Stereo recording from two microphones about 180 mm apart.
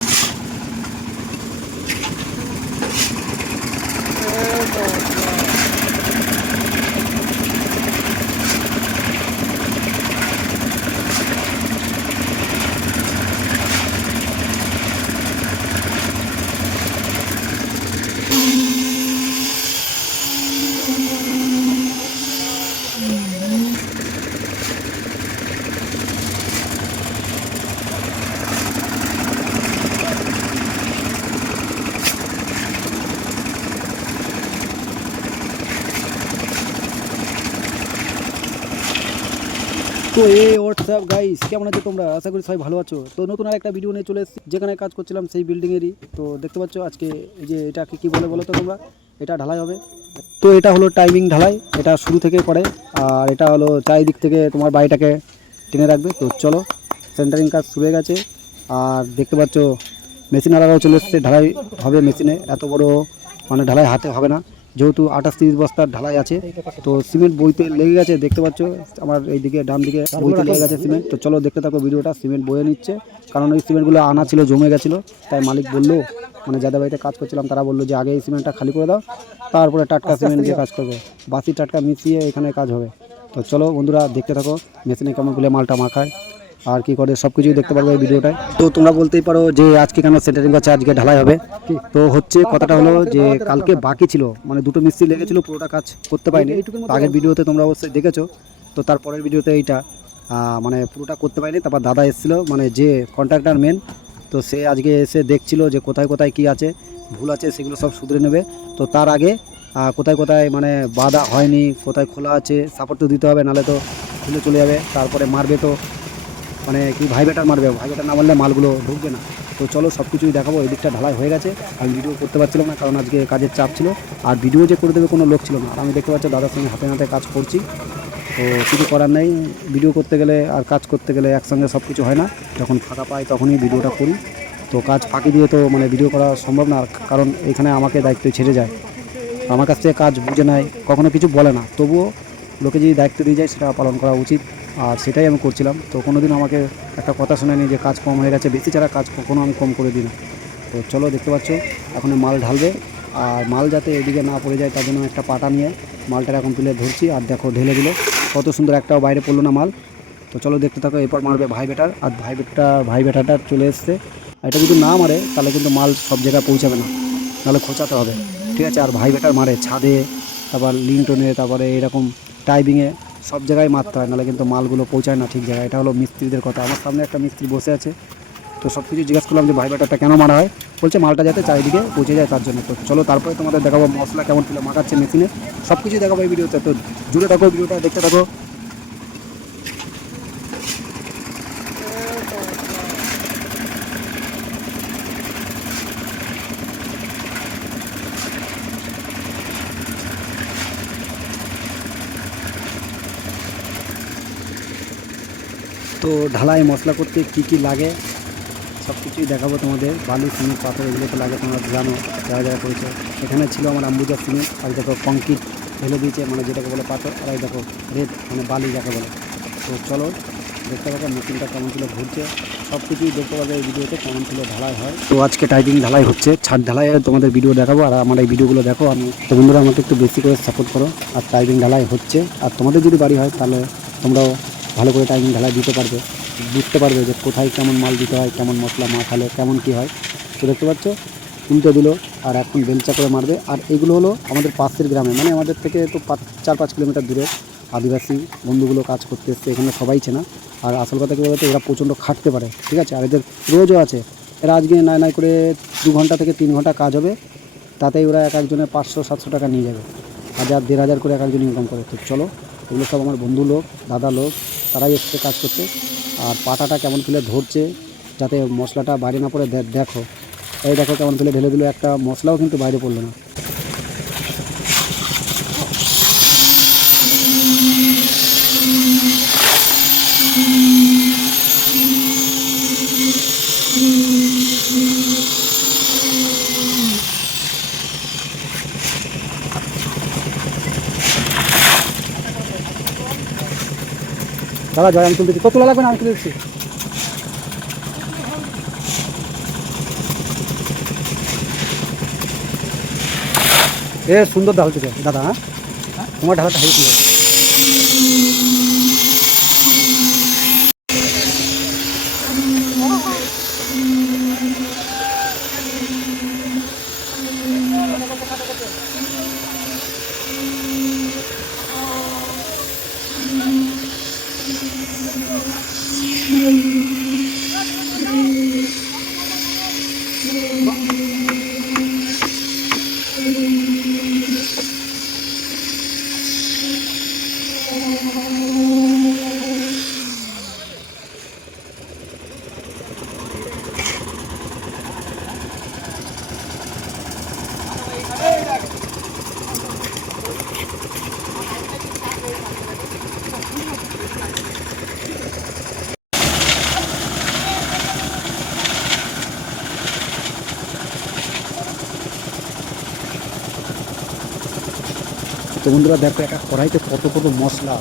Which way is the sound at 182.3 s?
50° left (ahead or behind).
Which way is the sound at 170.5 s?
45° left (ahead or behind).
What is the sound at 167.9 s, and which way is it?
Speech, 60° left (ahead or behind).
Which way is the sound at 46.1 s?
30° left (ahead or behind).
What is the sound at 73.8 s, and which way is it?
A man's voice, 50° left (ahead or behind).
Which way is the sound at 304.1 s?
5° right (ahead or behind).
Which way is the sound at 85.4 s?
45° left (ahead or behind).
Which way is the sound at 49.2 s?
25° left (ahead or behind).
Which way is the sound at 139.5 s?
45° left (ahead or behind).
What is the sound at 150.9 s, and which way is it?
Speech, 45° left (ahead or behind).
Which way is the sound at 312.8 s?
20° left (ahead or behind).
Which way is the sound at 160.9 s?
50° left (ahead or behind).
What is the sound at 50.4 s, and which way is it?
Speech, 40° left (ahead or behind).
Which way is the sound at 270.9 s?
35° left (ahead or behind).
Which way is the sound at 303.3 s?
5° right (ahead or behind).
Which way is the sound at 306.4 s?
40° right (ahead or behind).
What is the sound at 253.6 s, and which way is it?
Speech, 35° left (ahead or behind).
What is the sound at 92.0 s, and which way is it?
Speech, 60° left (ahead or behind).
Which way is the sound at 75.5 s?
30° left (ahead or behind).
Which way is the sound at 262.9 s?
30° left (ahead or behind).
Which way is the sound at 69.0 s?
45° left (ahead or behind).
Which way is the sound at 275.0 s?
35° right (ahead or behind).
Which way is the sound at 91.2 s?
Centre (ahead or behind).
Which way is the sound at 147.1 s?
50° left (ahead or behind).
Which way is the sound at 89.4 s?
65° left (ahead or behind).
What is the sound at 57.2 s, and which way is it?
Speech, 20° left (ahead or behind).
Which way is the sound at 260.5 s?
35° left (ahead or behind).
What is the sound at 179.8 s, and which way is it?
Speech, 60° left (ahead or behind).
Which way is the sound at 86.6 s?
30° left (ahead or behind).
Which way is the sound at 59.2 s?
45° left (ahead or behind).